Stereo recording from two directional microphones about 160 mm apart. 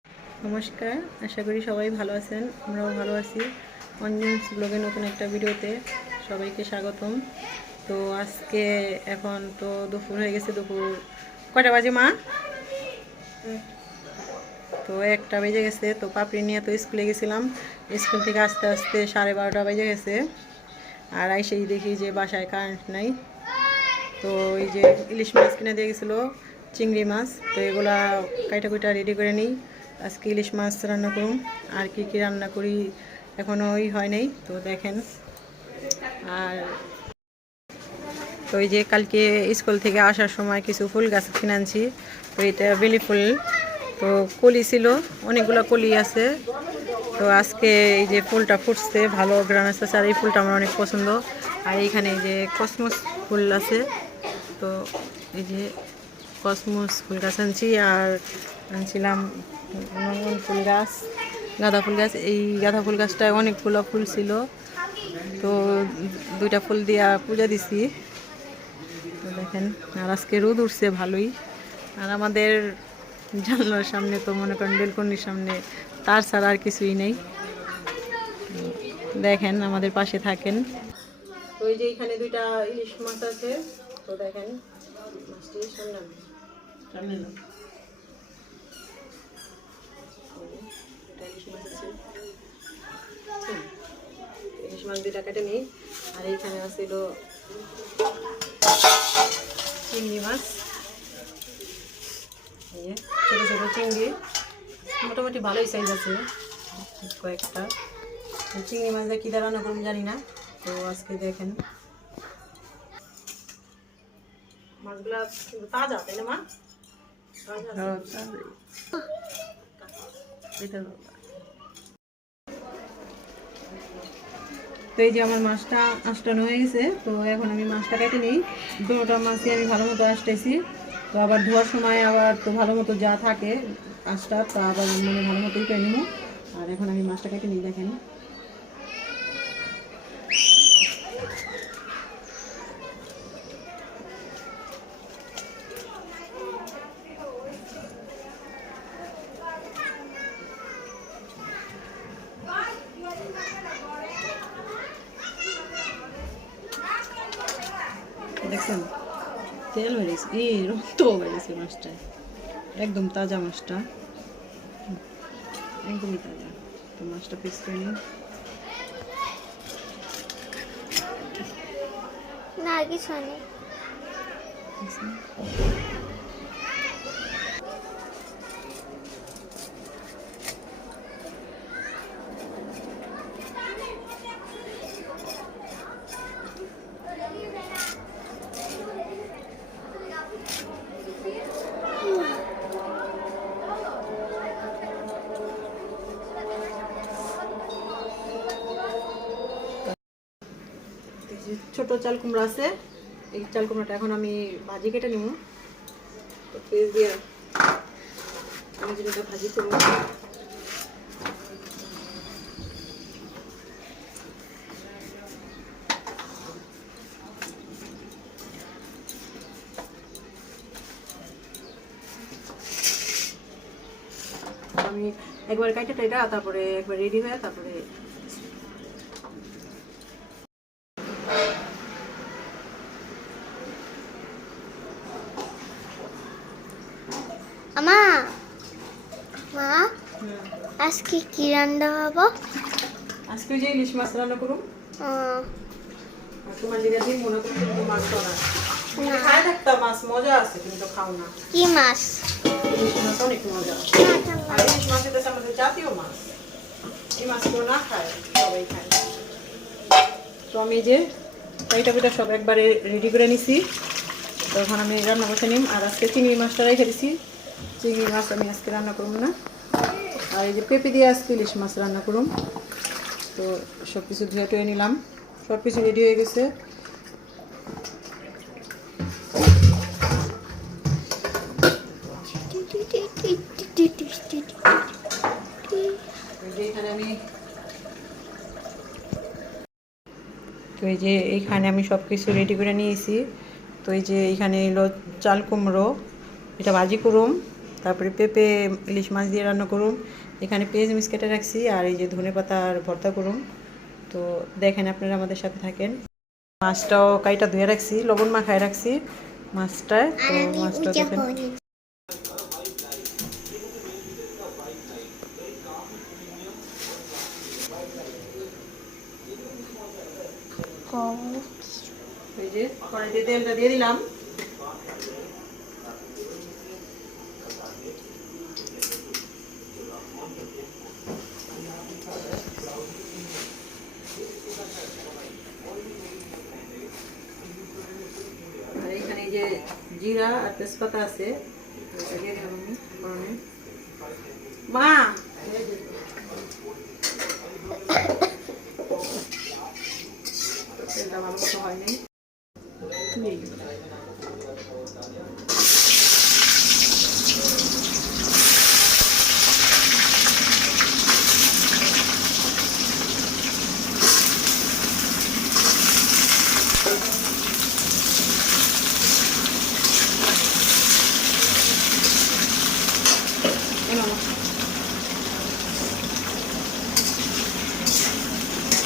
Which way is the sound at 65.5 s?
10° left (ahead or behind).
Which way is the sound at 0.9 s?
5° right (ahead or behind).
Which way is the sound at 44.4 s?
5° right (ahead or behind).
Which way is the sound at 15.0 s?
5° right (ahead or behind).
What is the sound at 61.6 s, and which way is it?
Speech, 5° left (ahead or behind).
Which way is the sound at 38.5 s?
5° left (ahead or behind).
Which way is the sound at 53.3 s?
20° left (ahead or behind).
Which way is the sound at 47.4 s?
Centre (ahead or behind).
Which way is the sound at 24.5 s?
5° right (ahead or behind).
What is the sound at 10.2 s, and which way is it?
Speech, 5° right (ahead or behind).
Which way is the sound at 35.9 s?
Centre (ahead or behind).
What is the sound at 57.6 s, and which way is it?
Speech, 10° left (ahead or behind).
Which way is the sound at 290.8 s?
Centre (ahead or behind).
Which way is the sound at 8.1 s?
5° right (ahead or behind).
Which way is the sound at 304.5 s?
5° left (ahead or behind).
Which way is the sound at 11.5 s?
5° right (ahead or behind).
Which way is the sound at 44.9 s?
5° left (ahead or behind).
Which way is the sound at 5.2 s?
5° right (ahead or behind).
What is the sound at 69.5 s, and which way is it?
Speech, 5° right (ahead or behind).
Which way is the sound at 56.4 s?
5° left (ahead or behind).